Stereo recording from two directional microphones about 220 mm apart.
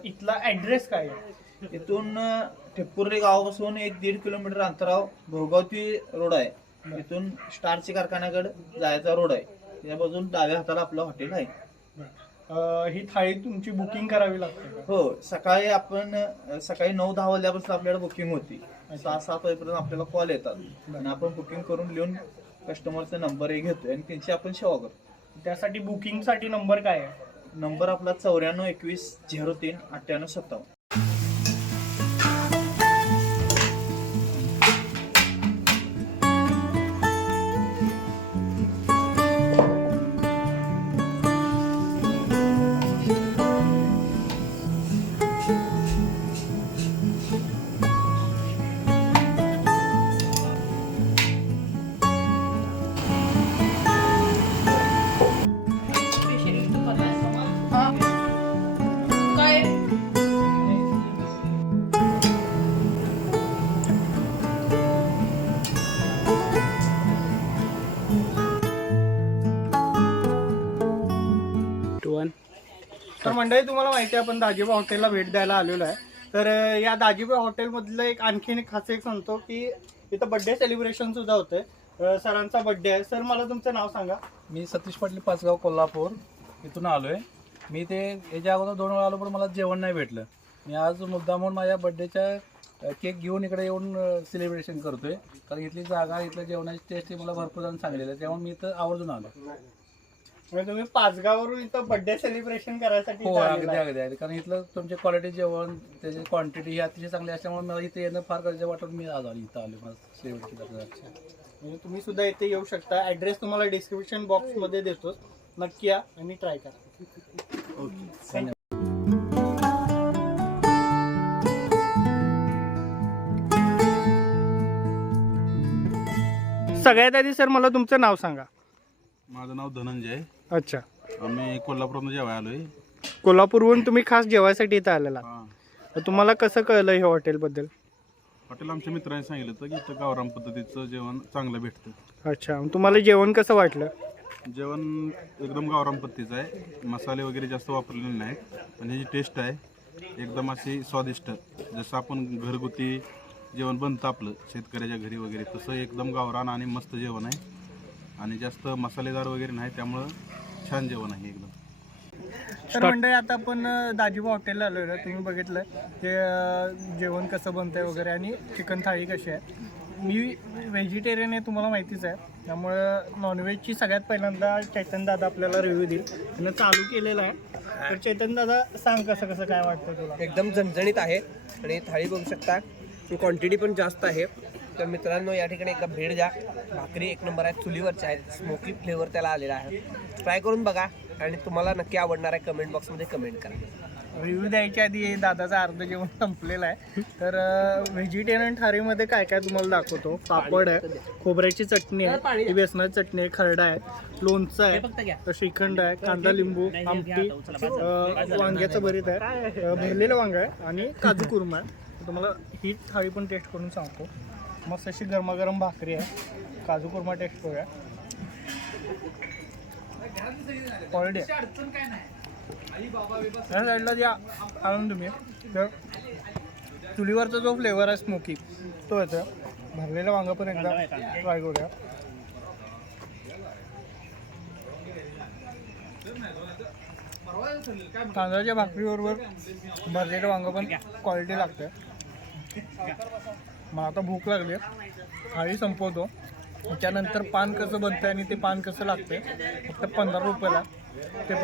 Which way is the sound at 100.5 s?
20° left (ahead or behind).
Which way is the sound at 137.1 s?
5° left (ahead or behind).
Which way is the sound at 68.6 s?
Centre (ahead or behind).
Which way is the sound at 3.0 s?
15° left (ahead or behind).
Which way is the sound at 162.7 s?
10° left (ahead or behind).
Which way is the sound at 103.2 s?
5° left (ahead or behind).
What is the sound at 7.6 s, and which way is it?
A man's voice, 15° left (ahead or behind).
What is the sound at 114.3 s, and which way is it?
Speech, 20° left (ahead or behind).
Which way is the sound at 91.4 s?
Centre (ahead or behind).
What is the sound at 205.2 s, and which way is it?
Speech, 20° left (ahead or behind).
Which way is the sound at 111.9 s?
15° left (ahead or behind).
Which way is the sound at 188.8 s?
Centre (ahead or behind).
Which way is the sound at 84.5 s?
Centre (ahead or behind).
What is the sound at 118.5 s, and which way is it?
Music, centre (ahead or behind).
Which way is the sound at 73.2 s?
5° left (ahead or behind).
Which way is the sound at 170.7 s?
10° left (ahead or behind).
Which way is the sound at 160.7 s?
5° left (ahead or behind).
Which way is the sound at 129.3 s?
5° left (ahead or behind).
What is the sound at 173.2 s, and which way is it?
Speech, 10° left (ahead or behind).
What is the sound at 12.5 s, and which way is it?
Speech, 5° right (ahead or behind).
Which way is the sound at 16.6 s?
15° left (ahead or behind).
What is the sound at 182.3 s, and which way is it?
A man's voice, centre (ahead or behind).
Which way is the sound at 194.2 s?
10° left (ahead or behind).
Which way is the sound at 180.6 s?
5° left (ahead or behind).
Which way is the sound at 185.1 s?
5° right (ahead or behind).